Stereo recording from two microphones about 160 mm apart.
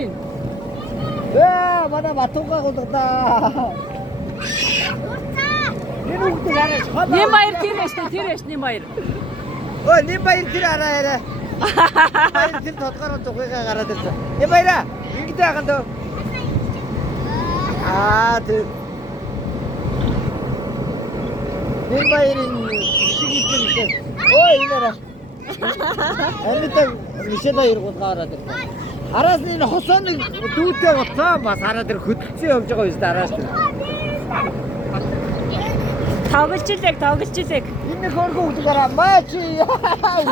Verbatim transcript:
Eh, mana batuk aku тогда. Не байыр тересті, тересті, не байыр. Ой, не байыр тер ара әрі. Байыр тер тұтқарын тұқиға қарадырса. Не байыра? Үйгіде ағынды. А, түр. Не байырын үші кеткен үші. Ой, үйнара. Әметтен үші дайыр қотқа арадырса. Арасының хосаның түтте қотқа бас арадыр күтіксе өмші қойызды арастыр. Tavuk çiçek, tavuk çiçek. Yine korku uçtu karan. Maçı.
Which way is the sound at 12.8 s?
15° left (ahead or behind).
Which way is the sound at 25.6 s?
20° right (ahead or behind).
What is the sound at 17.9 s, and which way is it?
Speech, 15° left (ahead or behind).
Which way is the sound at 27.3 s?
45° left (ahead or behind).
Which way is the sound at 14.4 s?
5° left (ahead or behind).